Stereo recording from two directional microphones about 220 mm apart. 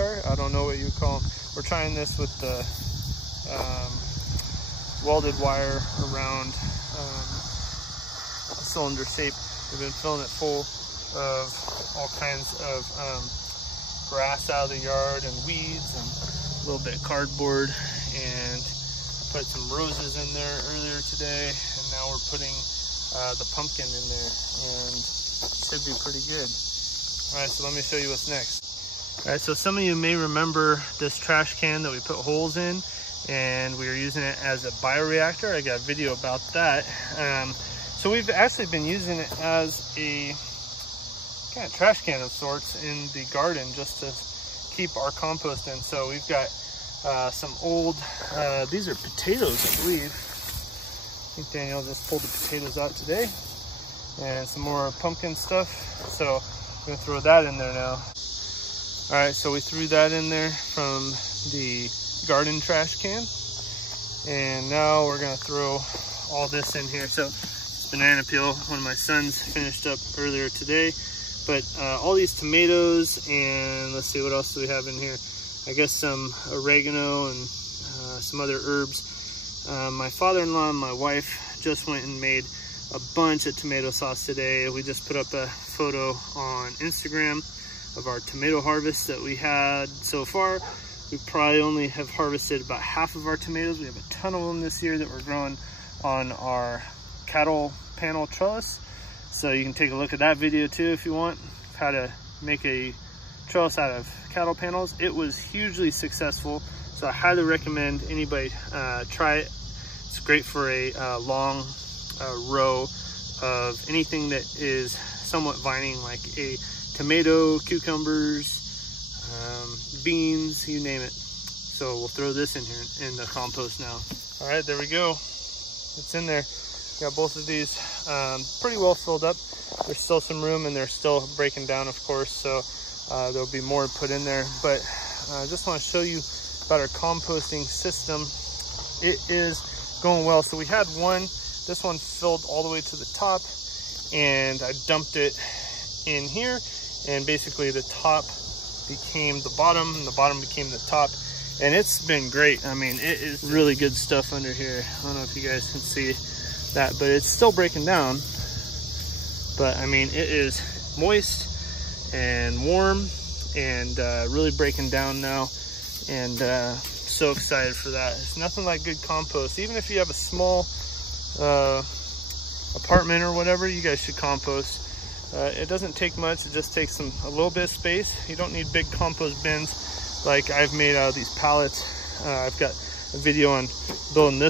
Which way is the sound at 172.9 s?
15° left (ahead or behind).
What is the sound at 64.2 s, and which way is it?
Speech, 10° left (ahead or behind).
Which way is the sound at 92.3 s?
10° left (ahead or behind).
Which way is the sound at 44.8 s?
5° left (ahead or behind).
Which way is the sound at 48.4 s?
10° left (ahead or behind).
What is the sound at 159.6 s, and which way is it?
Speech, 10° left (ahead or behind).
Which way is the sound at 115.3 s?
5° left (ahead or behind).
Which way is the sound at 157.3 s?
10° left (ahead or behind).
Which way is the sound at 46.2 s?
5° left (ahead or behind).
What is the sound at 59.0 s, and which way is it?
Speech, 10° left (ahead or behind).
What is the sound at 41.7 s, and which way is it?
Speech, 5° left (ahead or behind).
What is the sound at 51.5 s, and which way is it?
Speech, 10° left (ahead or behind).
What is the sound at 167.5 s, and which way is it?
Speech, 10° left (ahead or behind).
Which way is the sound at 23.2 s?
10° left (ahead or behind).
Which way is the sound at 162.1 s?
5° left (ahead or behind).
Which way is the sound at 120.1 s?
10° left (ahead or behind).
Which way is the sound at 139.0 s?
15° left (ahead or behind).